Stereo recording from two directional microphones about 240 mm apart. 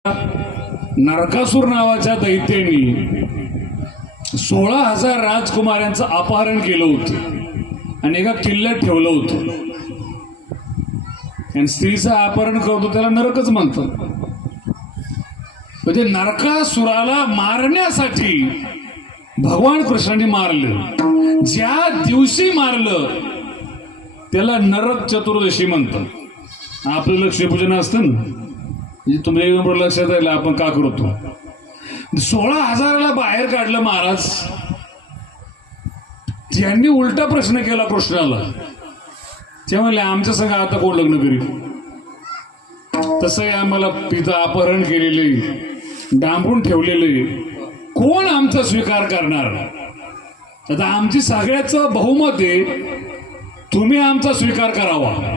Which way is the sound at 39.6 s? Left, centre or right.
Left.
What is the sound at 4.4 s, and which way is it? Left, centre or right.
A man's voice, left.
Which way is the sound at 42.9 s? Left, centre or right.
Left.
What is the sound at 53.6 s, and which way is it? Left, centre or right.
Speech, left.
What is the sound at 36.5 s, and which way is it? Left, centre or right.
Speech, centre.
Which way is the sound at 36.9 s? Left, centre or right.
Left.